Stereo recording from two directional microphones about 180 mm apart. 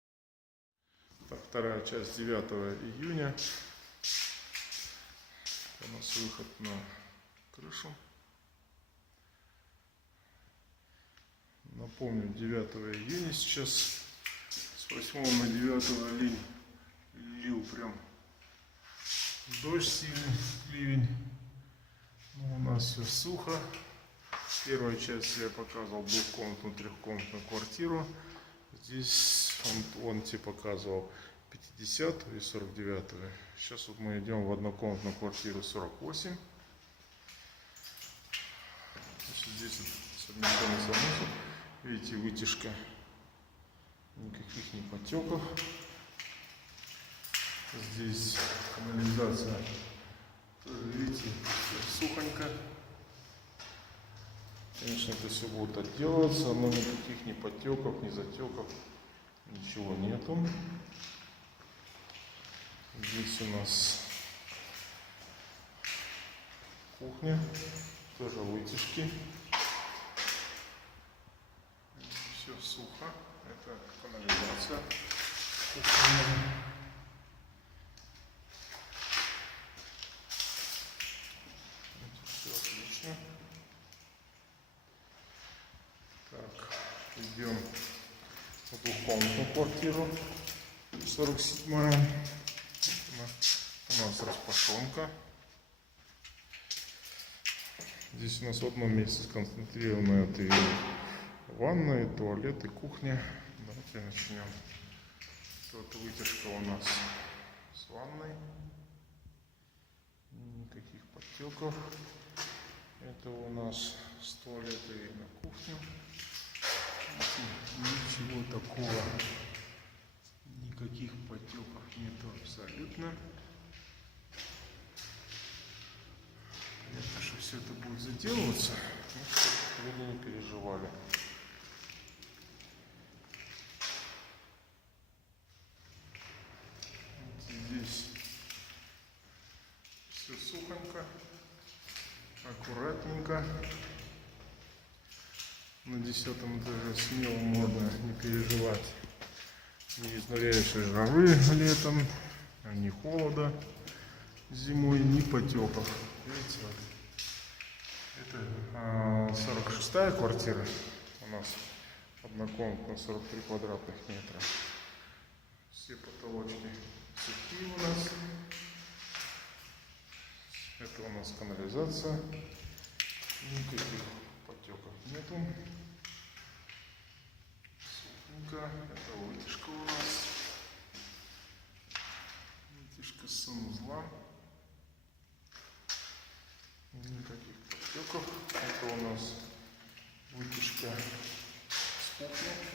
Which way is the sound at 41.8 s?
20° right (ahead or behind).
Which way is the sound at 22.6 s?
15° right (ahead or behind).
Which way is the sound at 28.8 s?
25° right (ahead or behind).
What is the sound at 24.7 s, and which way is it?
Speech, 10° right (ahead or behind).